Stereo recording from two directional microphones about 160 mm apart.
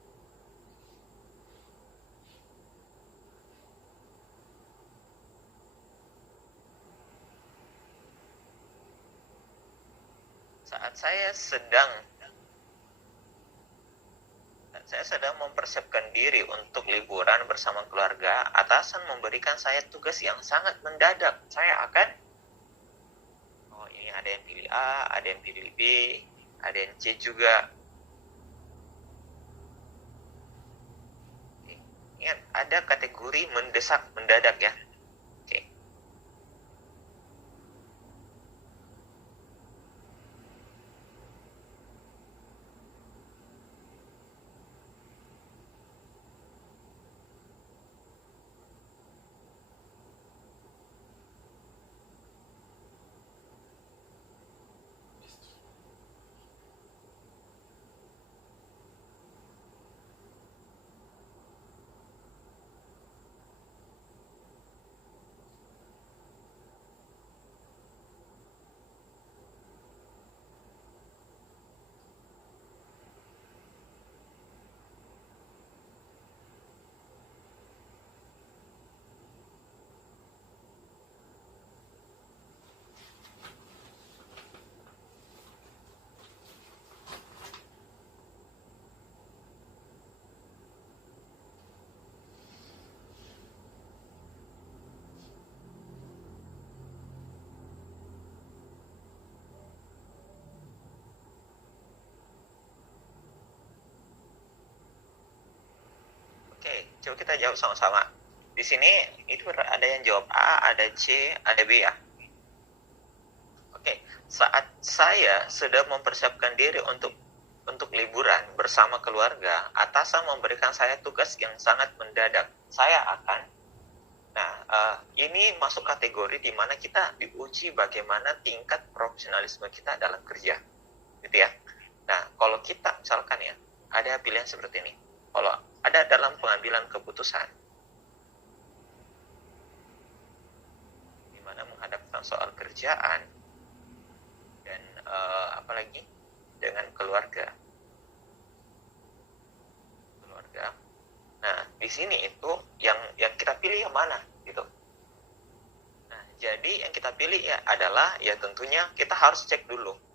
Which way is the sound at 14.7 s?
20° right (ahead or behind).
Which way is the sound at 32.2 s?
20° right (ahead or behind).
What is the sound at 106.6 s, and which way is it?
Speech, 20° right (ahead or behind).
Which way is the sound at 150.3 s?
20° right (ahead or behind).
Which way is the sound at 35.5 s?
20° right (ahead or behind).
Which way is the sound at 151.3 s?
20° right (ahead or behind).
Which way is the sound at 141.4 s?
20° right (ahead or behind).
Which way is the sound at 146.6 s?
20° right (ahead or behind).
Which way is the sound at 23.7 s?
20° right (ahead or behind).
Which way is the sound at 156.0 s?
20° right (ahead or behind).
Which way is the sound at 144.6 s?
20° right (ahead or behind).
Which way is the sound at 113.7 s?
20° right (ahead or behind).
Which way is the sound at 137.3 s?
20° right (ahead or behind).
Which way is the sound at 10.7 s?
20° right (ahead or behind).